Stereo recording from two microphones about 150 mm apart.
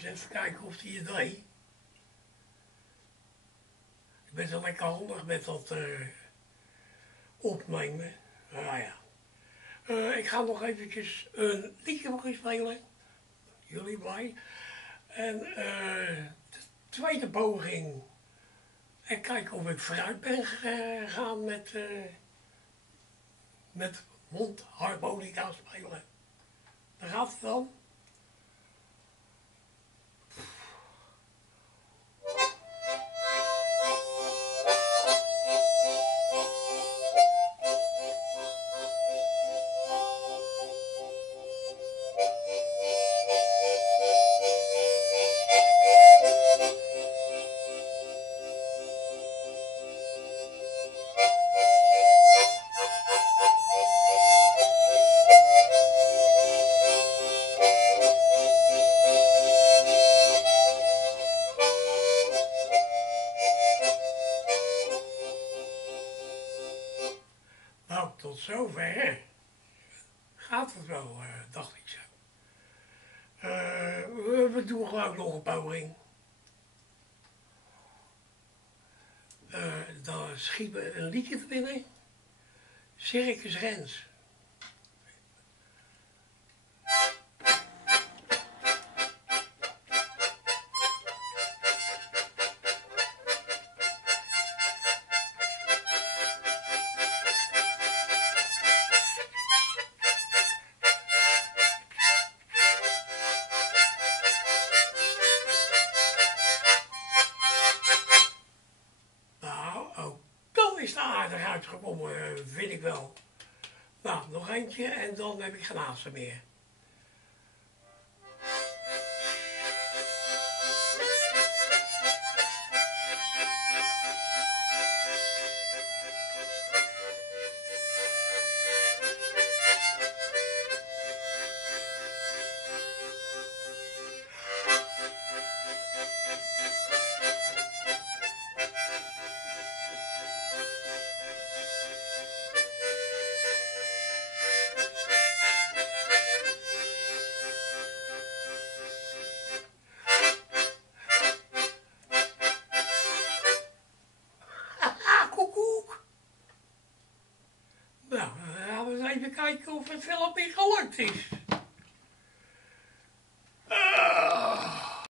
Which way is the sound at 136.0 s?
20° right (ahead or behind).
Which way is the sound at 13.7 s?
15° right (ahead or behind).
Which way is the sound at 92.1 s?
15° right (ahead or behind).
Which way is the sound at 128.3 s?
15° right (ahead or behind).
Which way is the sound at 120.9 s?
15° right (ahead or behind).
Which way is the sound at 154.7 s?
10° right (ahead or behind).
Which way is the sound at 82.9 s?
10° right (ahead or behind).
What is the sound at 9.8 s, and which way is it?
Speech, 15° right (ahead or behind).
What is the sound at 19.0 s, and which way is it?
Speech, 15° right (ahead or behind).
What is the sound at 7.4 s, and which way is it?
Speech, 15° right (ahead or behind).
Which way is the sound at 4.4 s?
15° right (ahead or behind).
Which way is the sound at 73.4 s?
15° right (ahead or behind).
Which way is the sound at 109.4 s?
10° right (ahead or behind).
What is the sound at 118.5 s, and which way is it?
Music, 15° right (ahead or behind).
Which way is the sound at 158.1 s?
10° right (ahead or behind).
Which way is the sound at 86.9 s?
15° right (ahead or behind).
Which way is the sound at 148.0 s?
15° right (ahead or behind).